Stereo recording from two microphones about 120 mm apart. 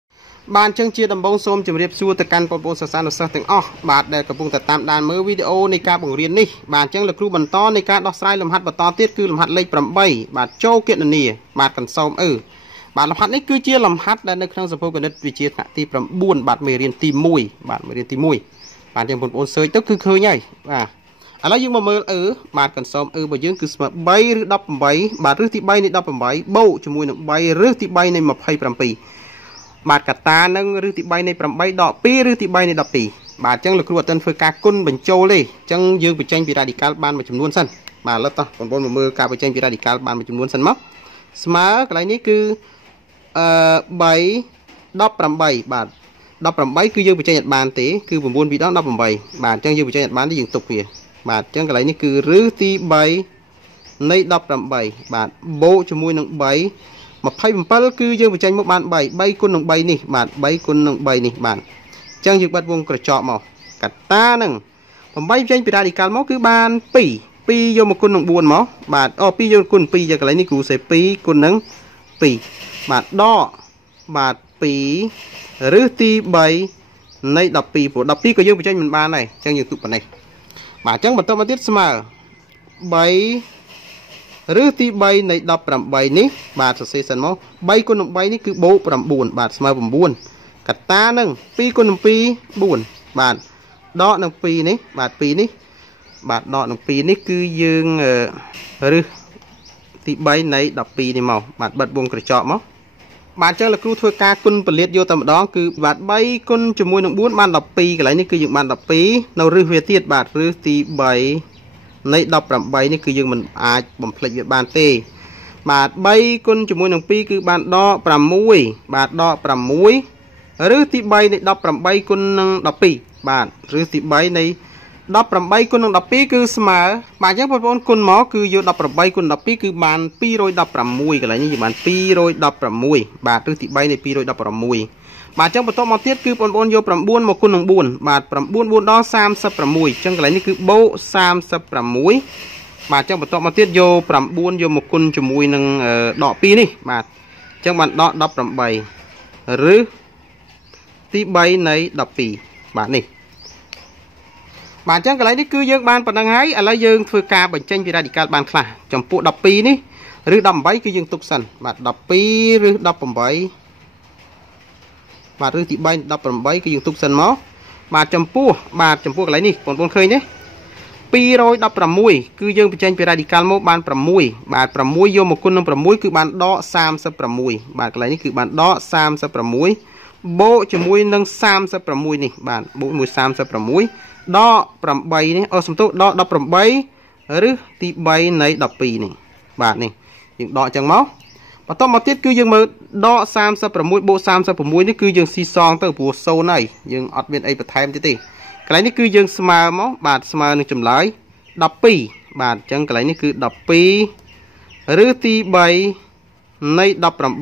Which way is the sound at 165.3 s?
35° right (ahead or behind).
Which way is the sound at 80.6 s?
45° right (ahead or behind).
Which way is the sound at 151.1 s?
10° right (ahead or behind).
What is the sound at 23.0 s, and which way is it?
A man's voice, 45° right (ahead or behind).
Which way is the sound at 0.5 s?
35° right (ahead or behind).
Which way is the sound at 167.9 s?
20° right (ahead or behind).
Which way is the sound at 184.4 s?
15° right (ahead or behind).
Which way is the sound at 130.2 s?
25° right (ahead or behind).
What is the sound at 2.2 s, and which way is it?
Speech, 35° right (ahead or behind).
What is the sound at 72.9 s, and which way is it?
A man's voice, 25° right (ahead or behind).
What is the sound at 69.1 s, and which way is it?
A man's voice, 25° right (ahead or behind).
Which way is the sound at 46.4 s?
30° right (ahead or behind).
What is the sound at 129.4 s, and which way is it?
Speech, 55° right (ahead or behind).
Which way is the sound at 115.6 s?
25° right (ahead or behind).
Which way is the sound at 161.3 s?
35° right (ahead or behind).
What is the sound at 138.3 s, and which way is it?
Speech, 20° right (ahead or behind).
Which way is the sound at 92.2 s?
30° right (ahead or behind).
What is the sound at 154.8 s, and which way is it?
Speech, 25° right (ahead or behind).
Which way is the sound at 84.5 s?
40° right (ahead or behind).